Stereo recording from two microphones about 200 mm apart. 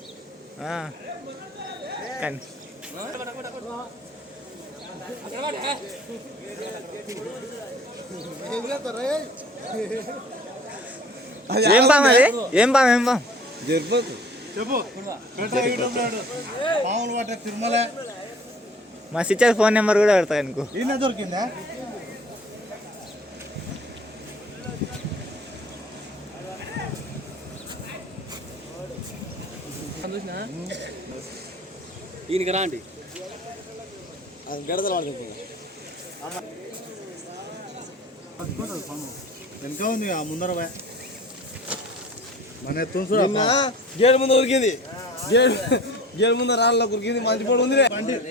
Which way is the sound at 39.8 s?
40° left (ahead or behind).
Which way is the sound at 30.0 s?
55° right (ahead or behind).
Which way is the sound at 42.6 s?
50° left (ahead or behind).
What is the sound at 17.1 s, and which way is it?
A man's voice, 35° right (ahead or behind).